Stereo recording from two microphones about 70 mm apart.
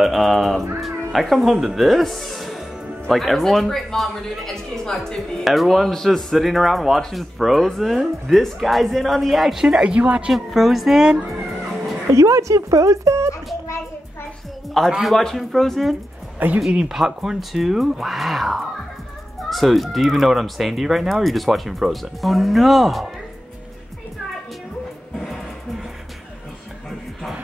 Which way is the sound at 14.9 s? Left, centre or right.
Centre.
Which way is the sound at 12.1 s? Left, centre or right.
Right.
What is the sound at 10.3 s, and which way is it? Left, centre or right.
Speech, centre.